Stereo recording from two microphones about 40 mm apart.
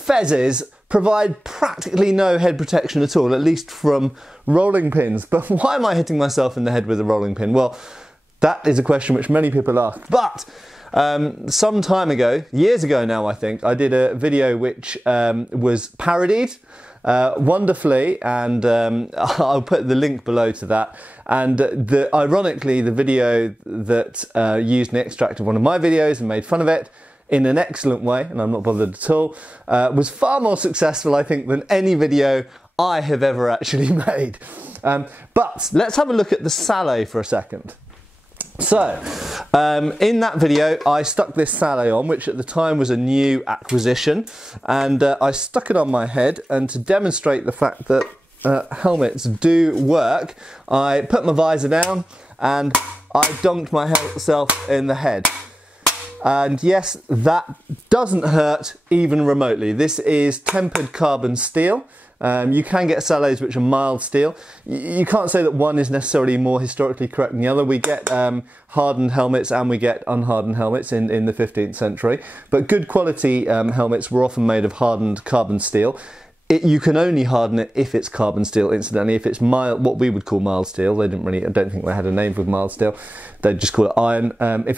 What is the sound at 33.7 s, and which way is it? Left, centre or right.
Speech, right.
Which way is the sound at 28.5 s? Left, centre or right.
Right.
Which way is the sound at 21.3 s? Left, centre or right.
Right.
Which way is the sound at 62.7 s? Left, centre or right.
Centre.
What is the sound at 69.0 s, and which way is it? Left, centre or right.
Speech, right.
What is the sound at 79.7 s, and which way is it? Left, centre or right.
Speech, centre.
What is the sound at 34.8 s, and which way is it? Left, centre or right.
Speech, right.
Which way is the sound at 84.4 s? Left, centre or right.
Right.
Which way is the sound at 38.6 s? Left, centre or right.
Right.